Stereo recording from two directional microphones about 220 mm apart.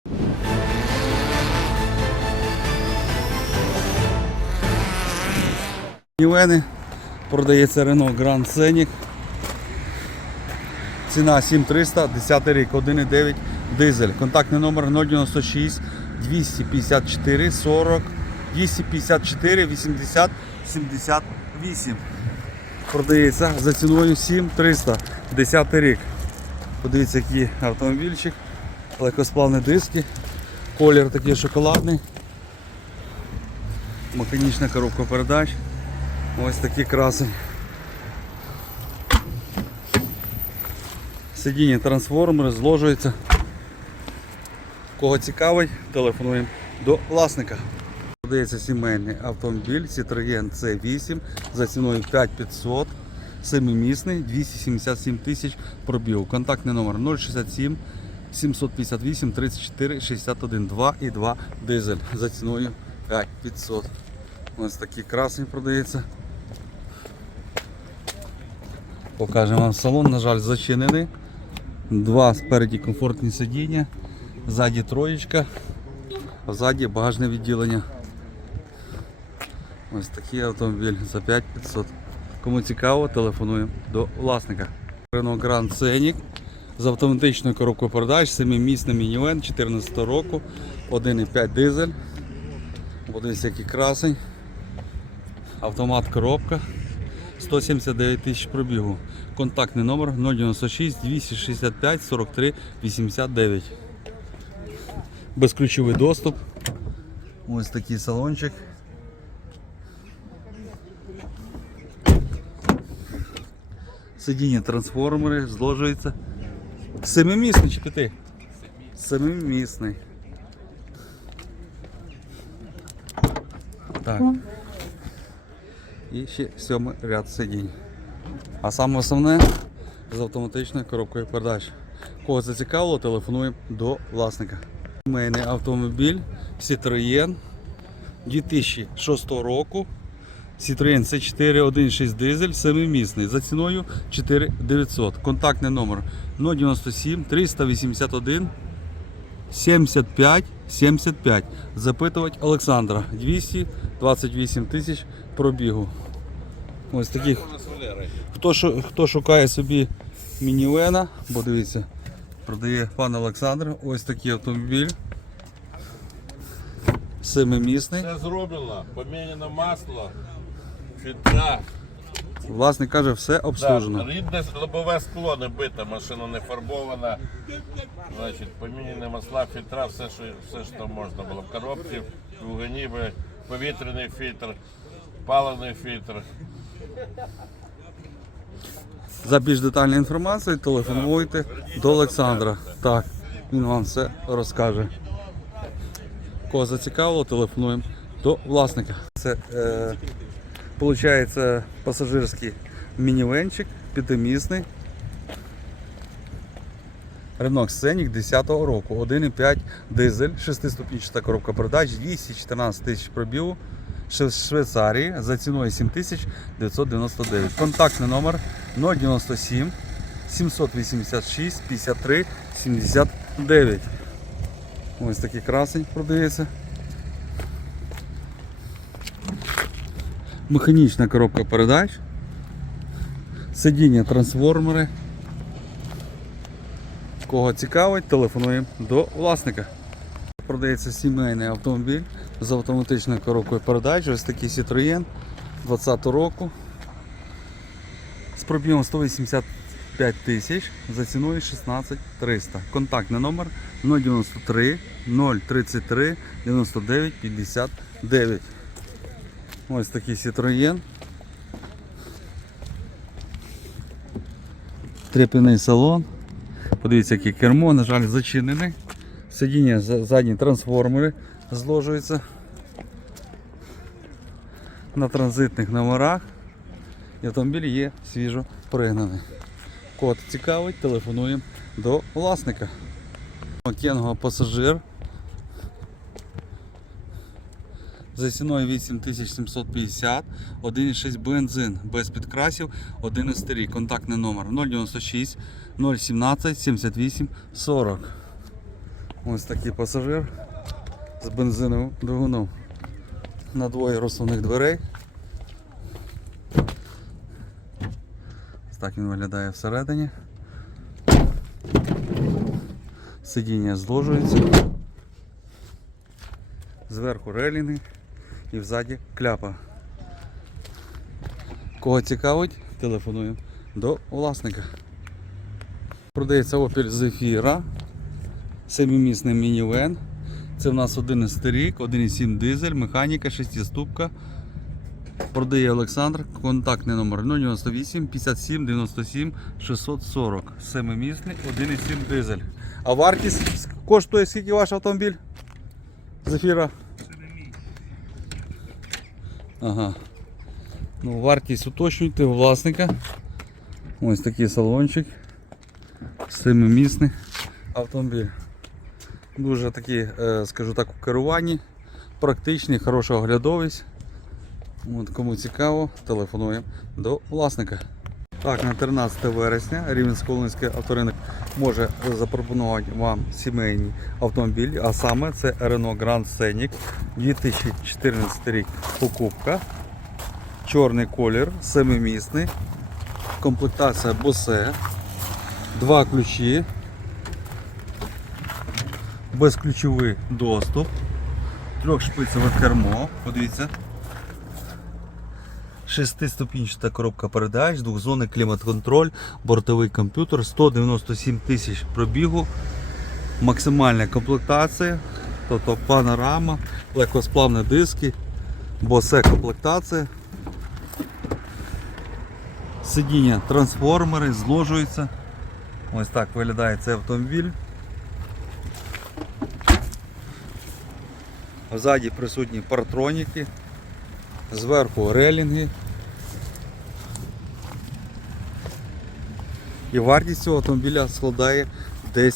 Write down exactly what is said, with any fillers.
Мінівени. Продається Renault Grand Scenic. Ціна сім триста, десятий рік, один і дев'ять дизель. Контактний номер нуль дев'яносто шість двісті п'ятдесят чотири сорок двісті п'ятдесят чотири вісімдесят сімдесят вісім. Продається за ціною сім триста, десятий рік. Подивіться, який автомобільчик. Легкосплавні диски. Колір такий шоколадний. Механічна коробка передач. Ось такі краси. Сидіння трансформери зложується. Кого цікавить, телефонуємо до власника. Продається сімейний автомобіль Citroen Сі вісім за ціною п'ять п'ятсот, семимісний, двісті сімдесят сім тисяч пробігу. Контактний номер нуль шістдесят сім сімсот п'ятдесят вісім тридцять чотири шістдесят один, два і два дизель за ціною п'ять п'ятсот. Ось такі красні продається. Покажемо вам салон, на жаль, зачинений. Два спереді комфортні сидіння, ззаді троєчка, а ззаді багажне відділення. Ось такий автомобіль за п'ять п'ятсот. Кому цікаво, телефонуємо до власника. Renault Grand Scenic з автоматичною коробкою передач, семимісний мінівен чотирнадцятого року, один і п'ять дизель. Подивіться, який красень. Автомат коробка. сто сімдесят дев'ять тисяч пробігу. Контактний номер нуль дев'яносто шість двісті шістдесят п'ять сорок три вісімдесят дев'ять. Безключовий доступ. Ось такий салончик. Сидіння трансформери, зложується. Семимісний чи п'яти? Семимісний. Так. І ще сьомий ряд сидінь. А саме основне з автоматичною коробкою передач. Кого зацікавило, телефонуємо до власника. Сімейний автомобіль Citroen дві тисячі шостого року. Citroen Сі чотири один шість дизель, семимісний, за ціною чотири тисячі дев'ятсот. Контактний номер нуль дев'яносто сім триста вісімдесят один сімдесят п'ять сімдесят п'ять. Запитувати Олександра. двісті двадцять вісім тисяч пробігу. Ось таких. Хто, хто шукає собі мінівена, бо дивіться, продає пан Олександр. Ось такий автомобіль. Семимісний. Все зроблено, поміняно масло, фільтра. Власник каже, все обслужено. Да, рідне лобове скло не бите, машина не фарбована. Значить, поміняні масла, фільтра, все, що, все, що можна було. В коробці, двигуні, повітряний фільтр, паливний фільтр. За більш детальну інформацію телефонуйте до Олександра. Так, він вам все розкаже. Кого зацікавило, телефонуємо до власника. Це е, виходить пасажирський мінівенчик, п'ятимісний. Renault Scenic десятого року, один і п'ять дизель, шестиступінчата коробка передач, двісті чотирнадцять тисяч пробігу, Швейцарії, за ціною сім тисяч дев'ятсот дев'яносто дев'ять. Контактний номер нуль дев'яносто сім сімсот вісімдесят шість п'ятдесят три сімдесят дев'ять. Ось такий красень продається. Механічна коробка передач. Сидіння трансформери. Кого цікавить, телефонуємо до власника. Продається сімейний автомобіль з автоматичною коробкою передач. Ось такий Citroen двадцятого року. З пробігом сто вісімдесят п'ять тисяч за ціною шістнадцять триста. Контактний номер нуль дев'яносто три ноль тридцять три дев'яносто дев'ять п'ятдесят дев'ять. Ось такий Citroen. Треп'яний салон. Подивіться, яке кермо, на жаль, зачинене. Сидіння, задні трансформери зложуються на транзитних номерах. І автомобіль є свіжо пригнаний. Кого цікавить, телефонуємо до власника. Кенго пасажир за ціною вісім тисяч сімсот п'ятдесят, один і шість бензин, без підкрасів, одинадцятий рік. Контактний номер нуль дев'яносто шість ноль сімнадцять сімдесят вісім сорок. Ось такий пасажир з бензиновим двигуном. На двоє розсувних дверей. Ось так він виглядає всередині. Сидіння зложується. Зверху релінги і взаді кляпа. Кого цікавить, телефонуємо до власника. Продається Opel Zafira. Семимісний мінівен. Це в нас одинадцятий рік, один і сім дизель, механіка, шестиступка. Продає Олександр. Контактний номер нуль дев'яносто вісім п'ятдесят сім дев'яносто сім шістсот сорок. Семимісний, один і сім дизель. А вартість коштує скільки ваш автомобіль? Zafira? Ага. Ну, вартість уточнюйте у власника. Ось такий салончик. Семимісний автомобіль. Дуже такий, скажу так, у керуванні, практичний, хороша оглядовість. От, кому цікаво, телефонуємо до власника. Так, на тринадцяте вересня Рівненсько-Волинський авторинок може запропонувати вам сімейний автомобіль, а саме це Renault Grand Scenic, дві тисячі чотирнадцятий рік покупка, чорний колір, семимісний, комплектація Bose, два ключі, безключовий доступ, трьохшпицеве кермо, подивіться, шестиступінчата коробка передач, двохзонний клімат-контроль, бортовий комп'ютер, сто дев'яносто сім тисяч пробігу, максимальна комплектація, тобто панорама, легкосплавні диски, Bose комплектація, сидіння трансформери, зложуються. Ось так виглядає цей автомобіль. Ззаді присутні партроніки, зверху релінги. І вартість цього автомобіля складає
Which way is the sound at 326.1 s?
20° left (ahead or behind).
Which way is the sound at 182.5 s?
5° right (ahead or behind).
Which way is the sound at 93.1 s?
20° left (ahead or behind).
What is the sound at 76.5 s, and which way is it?
Speech, 15° left (ahead or behind).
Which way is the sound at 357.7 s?
15° left (ahead or behind).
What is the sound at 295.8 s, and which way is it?
Speech, 20° left (ahead or behind).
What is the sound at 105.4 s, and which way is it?
Speech, 35° left (ahead or behind).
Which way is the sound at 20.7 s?
10° right (ahead or behind).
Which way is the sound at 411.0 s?
20° left (ahead or behind).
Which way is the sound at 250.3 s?
10° left (ahead or behind).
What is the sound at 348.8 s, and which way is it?
Creak, 50° right (ahead or behind).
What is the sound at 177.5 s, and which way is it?
Speech, 30° right (ahead or behind).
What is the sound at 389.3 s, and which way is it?
Speech, 15° left (ahead or behind).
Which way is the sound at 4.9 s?
Centre (ahead or behind).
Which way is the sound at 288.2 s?
25° left (ahead or behind).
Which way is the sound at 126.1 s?
20° left (ahead or behind).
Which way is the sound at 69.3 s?
25° left (ahead or behind).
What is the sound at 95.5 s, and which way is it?
A man's voice, 25° left (ahead or behind).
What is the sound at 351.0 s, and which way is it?
Speech, 35° left (ahead or behind).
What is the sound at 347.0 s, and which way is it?
Vehicle, 50° right (ahead or behind).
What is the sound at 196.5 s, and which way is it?
A man's voice, 20° left (ahead or behind).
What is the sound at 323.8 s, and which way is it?
Speech, 20° left (ahead or behind).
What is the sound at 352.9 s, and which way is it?
Speech, 10° left (ahead or behind).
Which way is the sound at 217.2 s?
50° right (ahead or behind).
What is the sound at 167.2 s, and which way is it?
Speech, 25° left (ahead or behind).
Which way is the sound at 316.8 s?
10° left (ahead or behind).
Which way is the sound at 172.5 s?
15° left (ahead or behind).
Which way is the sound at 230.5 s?
20° left (ahead or behind).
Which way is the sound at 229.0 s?
10° left (ahead or behind).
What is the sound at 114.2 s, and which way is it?
Speech, 15° left (ahead or behind).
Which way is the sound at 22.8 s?
10° left (ahead or behind).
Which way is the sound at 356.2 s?
10° left (ahead or behind).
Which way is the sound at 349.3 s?
25° left (ahead or behind).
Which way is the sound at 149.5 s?
25° left (ahead or behind).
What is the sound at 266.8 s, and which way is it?
Speech, centre (ahead or behind).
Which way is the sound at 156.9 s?
25° left (ahead or behind).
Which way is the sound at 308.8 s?
15° left (ahead or behind).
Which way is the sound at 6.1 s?
20° left (ahead or behind).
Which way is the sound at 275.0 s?
10° left (ahead or behind).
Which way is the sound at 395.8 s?
10° left (ahead or behind).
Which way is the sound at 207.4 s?
15° left (ahead or behind).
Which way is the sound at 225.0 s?
10° left (ahead or behind).